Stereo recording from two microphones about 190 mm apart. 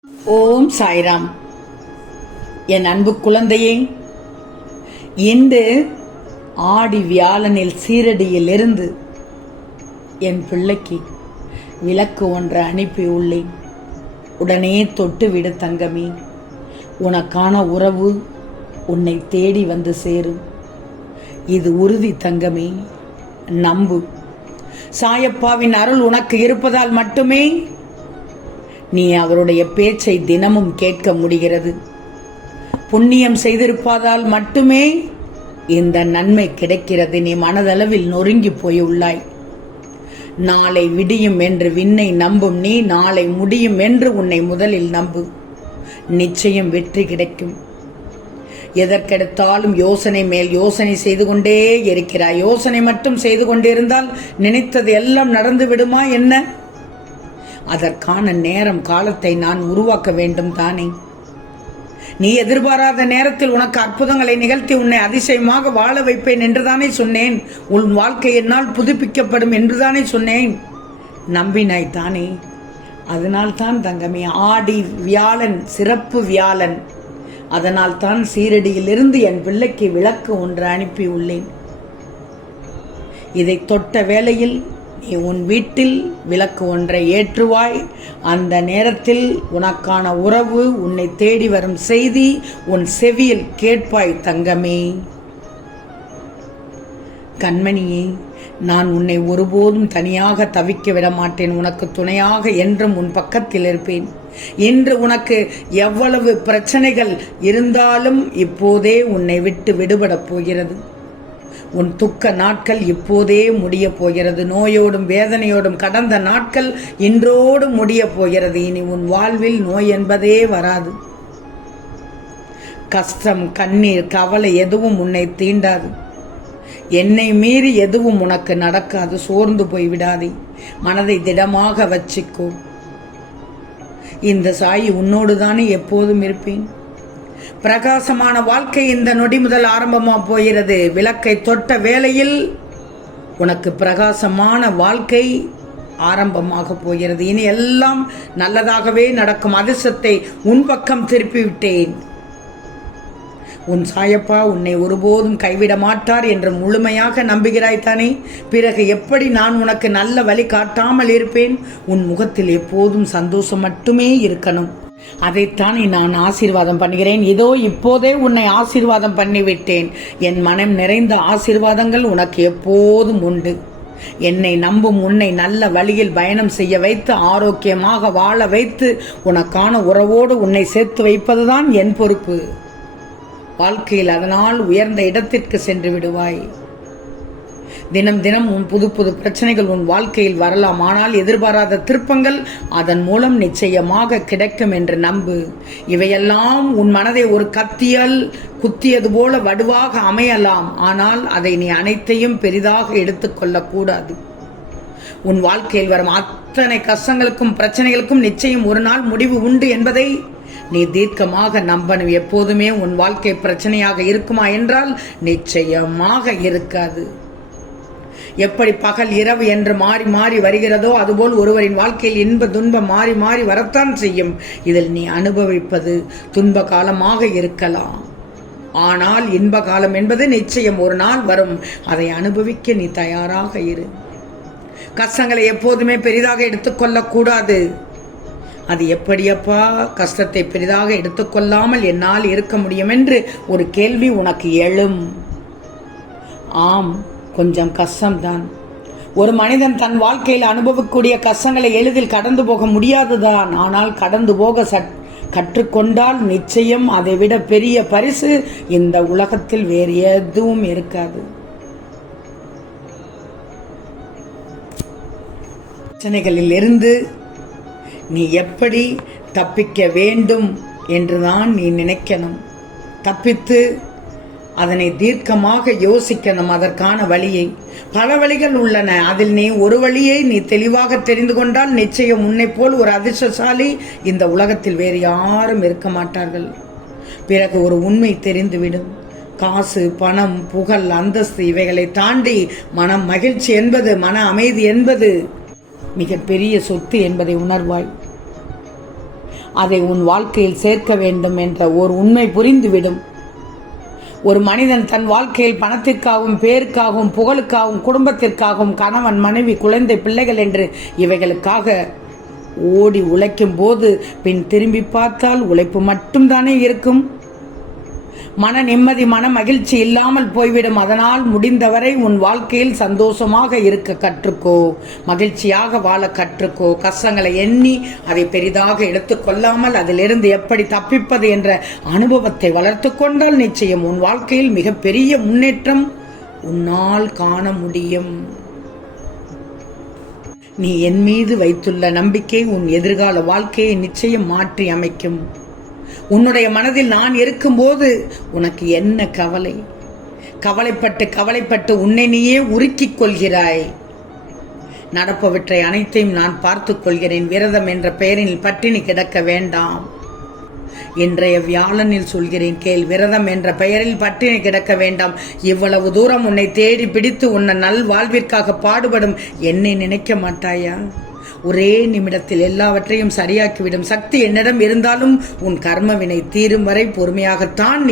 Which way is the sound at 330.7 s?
40° left (ahead or behind).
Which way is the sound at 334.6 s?
40° left (ahead or behind).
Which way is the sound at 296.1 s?
35° left (ahead or behind).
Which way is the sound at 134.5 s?
45° left (ahead or behind).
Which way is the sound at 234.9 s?
60° left (ahead or behind).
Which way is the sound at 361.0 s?
55° left (ahead or behind).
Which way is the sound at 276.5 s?
50° left (ahead or behind).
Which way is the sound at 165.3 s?
35° left (ahead or behind).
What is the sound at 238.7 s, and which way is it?
Speech, 55° left (ahead or behind).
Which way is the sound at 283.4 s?
45° left (ahead or behind).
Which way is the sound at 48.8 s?
40° left (ahead or behind).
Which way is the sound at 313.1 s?
35° left (ahead or behind).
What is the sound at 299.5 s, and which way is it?
A woman's voice, 30° left (ahead or behind).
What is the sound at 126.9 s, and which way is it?
A woman's voice, 40° left (ahead or behind).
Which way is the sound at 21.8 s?
30° left (ahead or behind).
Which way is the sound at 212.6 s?
50° left (ahead or behind).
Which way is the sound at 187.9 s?
40° left (ahead or behind).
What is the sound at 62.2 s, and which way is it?
Speech, 40° left (ahead or behind).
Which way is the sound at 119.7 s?
50° left (ahead or behind).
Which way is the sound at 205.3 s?
50° left (ahead or behind).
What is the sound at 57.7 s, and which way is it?
Speech, 40° left (ahead or behind).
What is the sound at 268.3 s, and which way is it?
Speech, 40° left (ahead or behind).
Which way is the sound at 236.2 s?
60° left (ahead or behind).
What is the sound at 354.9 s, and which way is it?
Speech, 55° left (ahead or behind).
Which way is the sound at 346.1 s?
45° left (ahead or behind).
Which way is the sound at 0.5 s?
35° left (ahead or behind).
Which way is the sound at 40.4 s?
40° left (ahead or behind).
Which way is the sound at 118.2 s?
45° left (ahead or behind).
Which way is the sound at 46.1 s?
40° left (ahead or behind).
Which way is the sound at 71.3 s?
45° left (ahead or behind).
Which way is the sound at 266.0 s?
40° left (ahead or behind).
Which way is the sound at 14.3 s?
35° left (ahead or behind).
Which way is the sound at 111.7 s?
40° left (ahead or behind).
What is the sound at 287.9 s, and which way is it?
Speech, 45° left (ahead or behind).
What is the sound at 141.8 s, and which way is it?
Speech, 50° left (ahead or behind).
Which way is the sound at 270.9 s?
45° left (ahead or behind).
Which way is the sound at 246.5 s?
35° left (ahead or behind).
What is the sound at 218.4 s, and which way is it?
A man's voice, 55° left (ahead or behind).